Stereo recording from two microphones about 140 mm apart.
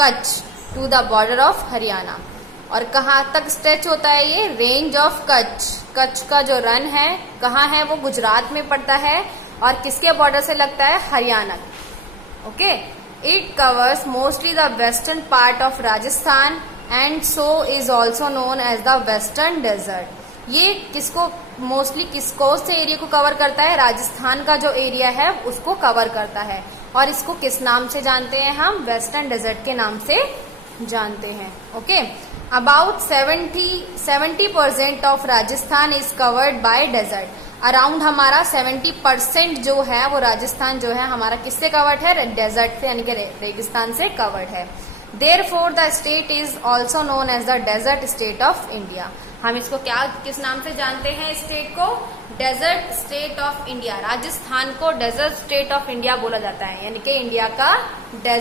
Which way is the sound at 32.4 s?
20° right (ahead or behind).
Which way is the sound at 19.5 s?
20° right (ahead or behind).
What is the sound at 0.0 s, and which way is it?
A woman's voice, 25° right (ahead or behind).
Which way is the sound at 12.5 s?
20° right (ahead or behind).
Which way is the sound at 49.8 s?
Centre (ahead or behind).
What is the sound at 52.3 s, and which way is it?
A woman's voice, centre (ahead or behind).